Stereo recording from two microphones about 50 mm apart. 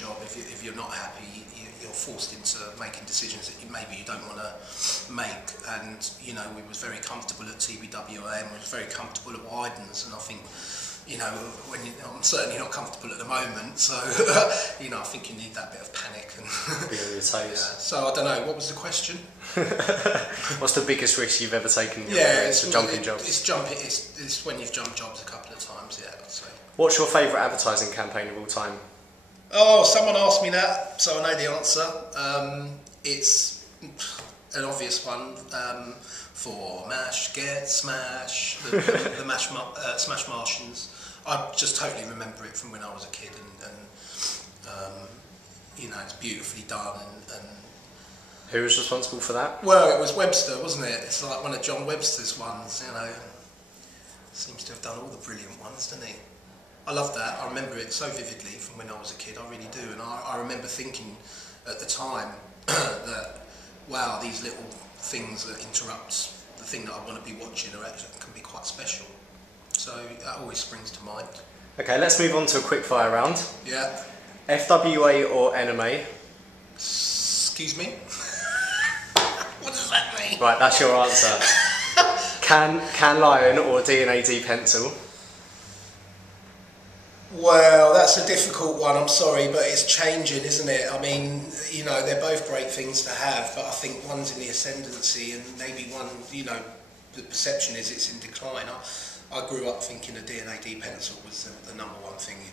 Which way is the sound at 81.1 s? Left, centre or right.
Centre.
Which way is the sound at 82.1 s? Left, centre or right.
Centre.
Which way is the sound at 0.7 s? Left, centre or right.
Centre.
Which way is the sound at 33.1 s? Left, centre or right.
Centre.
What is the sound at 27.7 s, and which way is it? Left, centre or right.
Speech, centre.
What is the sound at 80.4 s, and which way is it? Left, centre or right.
A man's voice, centre.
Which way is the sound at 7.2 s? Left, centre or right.
Centre.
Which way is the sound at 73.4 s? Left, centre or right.
Centre.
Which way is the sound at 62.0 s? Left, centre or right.
Centre.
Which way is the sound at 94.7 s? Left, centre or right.
Centre.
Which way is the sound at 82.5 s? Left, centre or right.
Centre.